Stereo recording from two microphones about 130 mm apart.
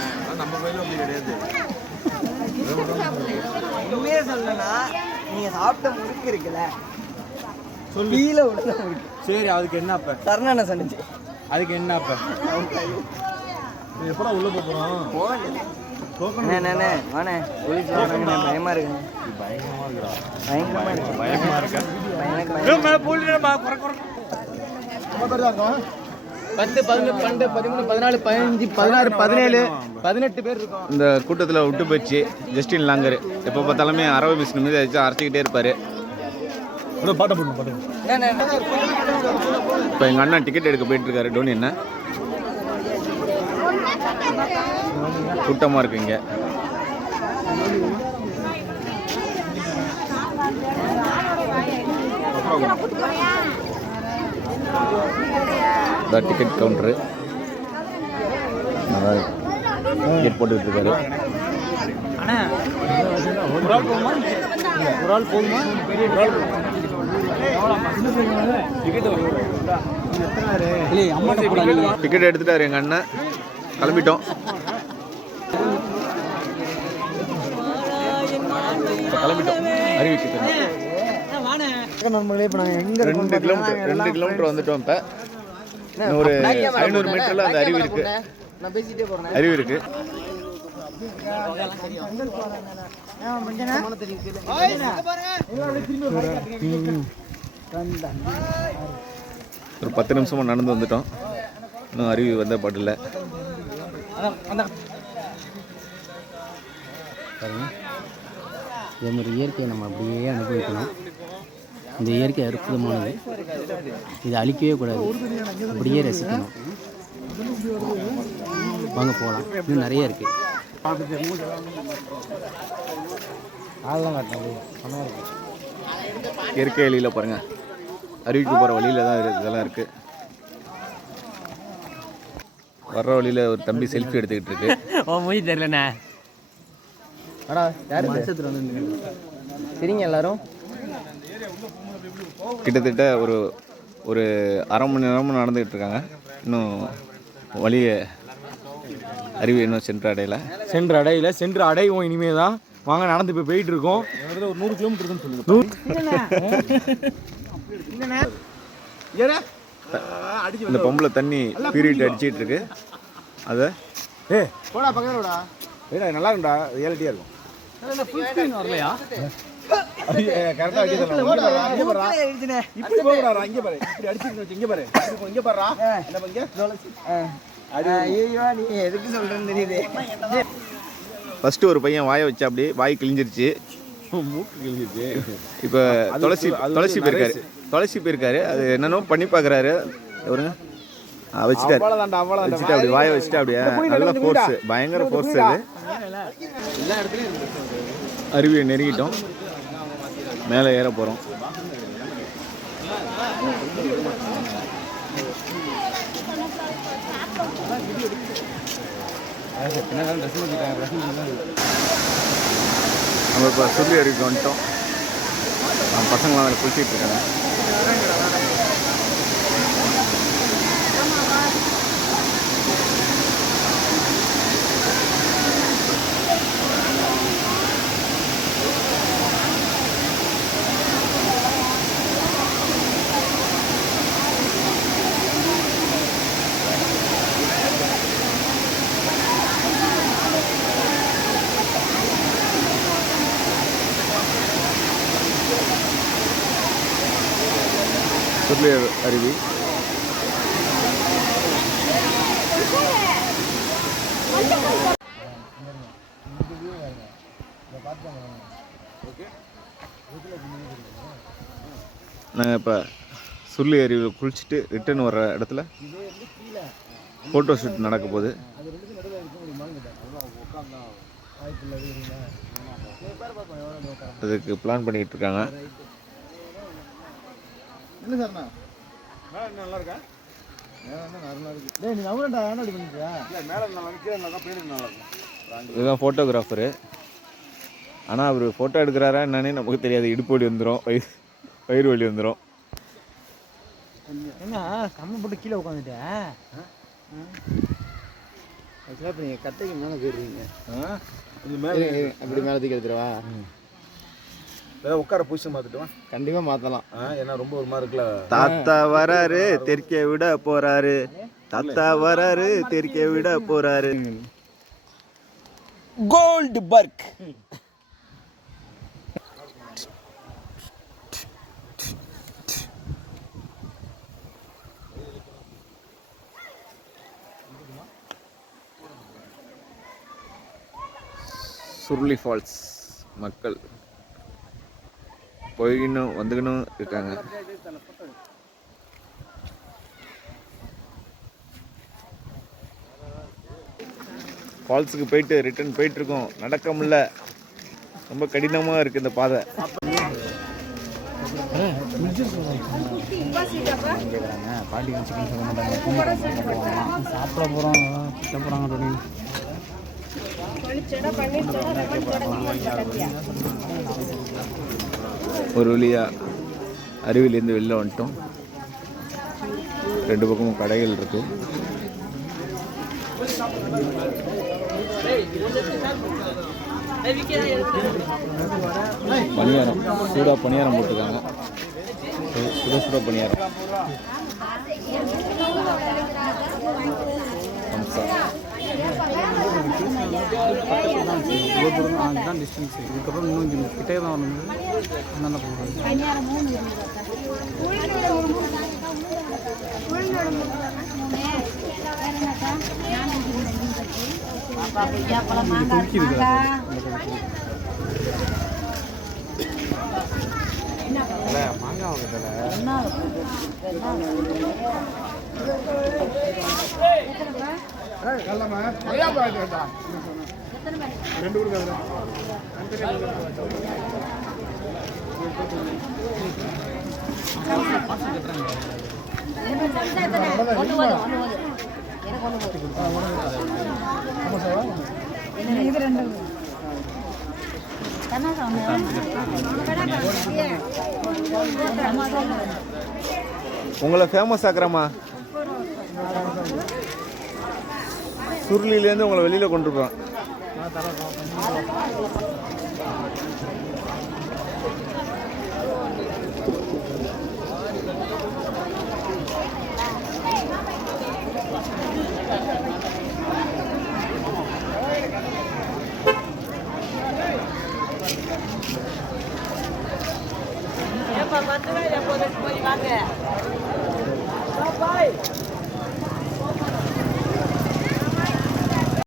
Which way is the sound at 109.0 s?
45° right (ahead or behind).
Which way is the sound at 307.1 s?
15° left (ahead or behind).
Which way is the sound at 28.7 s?
30° left (ahead or behind).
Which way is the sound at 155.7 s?
10° right (ahead or behind).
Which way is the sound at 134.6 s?
15° left (ahead or behind).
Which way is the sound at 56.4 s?
10° right (ahead or behind).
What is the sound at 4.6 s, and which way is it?
Speech, 5° right (ahead or behind).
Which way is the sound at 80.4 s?
15° right (ahead or behind).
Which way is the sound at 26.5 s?
Centre (ahead or behind).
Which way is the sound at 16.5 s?
10° right (ahead or behind).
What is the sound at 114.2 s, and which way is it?
Speech, 15° right (ahead or behind).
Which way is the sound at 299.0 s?
55° right (ahead or behind).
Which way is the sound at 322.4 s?
15° right (ahead or behind).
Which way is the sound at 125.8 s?
35° left (ahead or behind).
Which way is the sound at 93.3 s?
20° left (ahead or behind).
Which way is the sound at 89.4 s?
5° left (ahead or behind).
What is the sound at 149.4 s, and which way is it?
Speech, centre (ahead or behind).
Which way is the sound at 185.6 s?
Centre (ahead or behind).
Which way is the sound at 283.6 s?
15° left (ahead or behind).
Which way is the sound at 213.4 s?
20° right (ahead or behind).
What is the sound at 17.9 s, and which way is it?
Speech, 5° right (ahead or behind).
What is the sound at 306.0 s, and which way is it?
Speech, 60° left (ahead or behind).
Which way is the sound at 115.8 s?
15° right (ahead or behind).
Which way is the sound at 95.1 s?
10° right (ahead or behind).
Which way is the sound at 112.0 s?
15° right (ahead or behind).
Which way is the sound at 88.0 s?
30° left (ahead or behind).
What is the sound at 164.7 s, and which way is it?
Speech, 15° left (ahead or behind).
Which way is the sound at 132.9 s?
5° left (ahead or behind).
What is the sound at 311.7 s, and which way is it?
Speech, 25° left (ahead or behind).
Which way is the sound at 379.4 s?
50° left (ahead or behind).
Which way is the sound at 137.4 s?
10° right (ahead or behind).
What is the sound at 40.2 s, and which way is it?
Speech, 10° right (ahead or behind).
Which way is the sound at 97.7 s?
20° left (ahead or behind).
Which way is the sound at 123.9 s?
20° right (ahead or behind).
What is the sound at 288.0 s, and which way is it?
A man's voice, 20° left (ahead or behind).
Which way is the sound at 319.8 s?
5° right (ahead or behind).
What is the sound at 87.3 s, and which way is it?
Speech, 10° left (ahead or behind).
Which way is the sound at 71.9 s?
Centre (ahead or behind).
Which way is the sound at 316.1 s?
50° left (ahead or behind).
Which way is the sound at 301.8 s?
60° left (ahead or behind).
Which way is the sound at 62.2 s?
10° left (ahead or behind).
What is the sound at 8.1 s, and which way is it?
A man's voice, 20° left (ahead or behind).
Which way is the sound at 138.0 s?
15° left (ahead or behind).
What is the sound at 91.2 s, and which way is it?
Speech, 20° left (ahead or behind).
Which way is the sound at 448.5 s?
20° left (ahead or behind).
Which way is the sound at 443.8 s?
25° left (ahead or behind).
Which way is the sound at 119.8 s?
10° right (ahead or behind).